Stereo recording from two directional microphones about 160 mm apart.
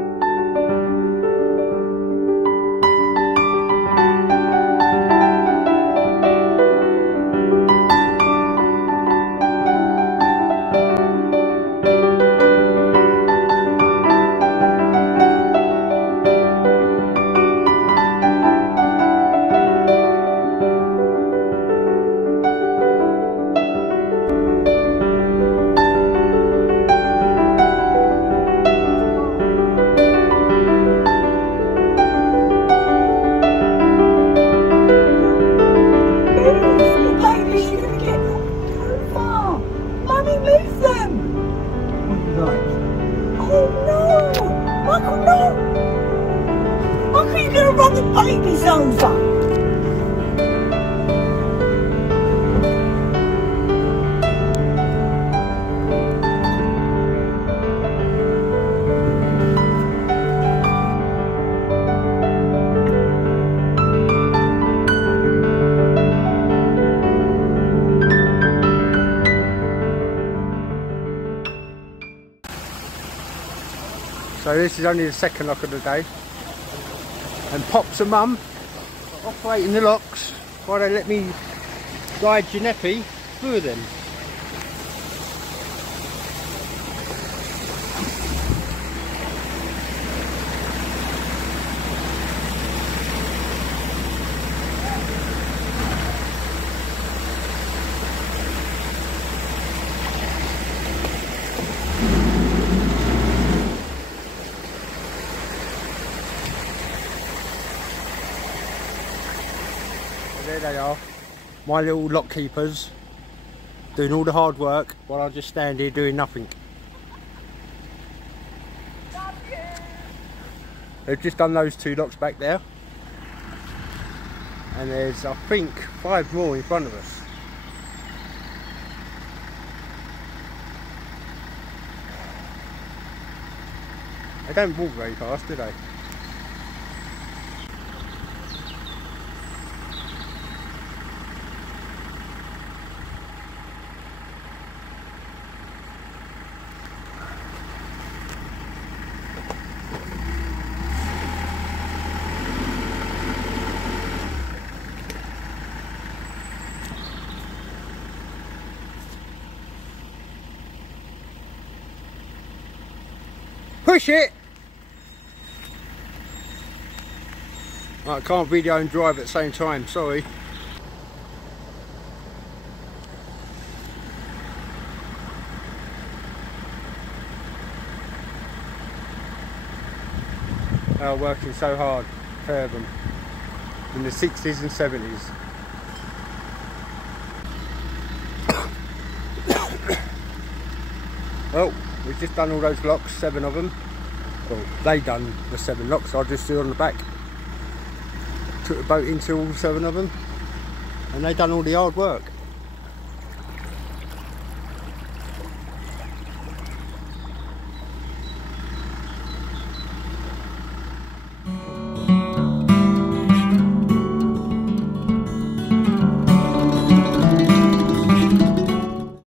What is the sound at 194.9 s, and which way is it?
Speech, 10° left (ahead or behind).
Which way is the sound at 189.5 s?
20° left (ahead or behind).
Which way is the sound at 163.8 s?
10° left (ahead or behind).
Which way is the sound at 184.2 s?
5° right (ahead or behind).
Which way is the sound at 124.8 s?
15° right (ahead or behind).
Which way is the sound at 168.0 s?
Centre (ahead or behind).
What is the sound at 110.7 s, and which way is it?
Speech, 15° left (ahead or behind).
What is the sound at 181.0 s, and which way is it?
Speech, 10° right (ahead or behind).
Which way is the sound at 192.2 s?
15° left (ahead or behind).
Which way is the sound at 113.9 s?
25° left (ahead or behind).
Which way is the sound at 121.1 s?
15° left (ahead or behind).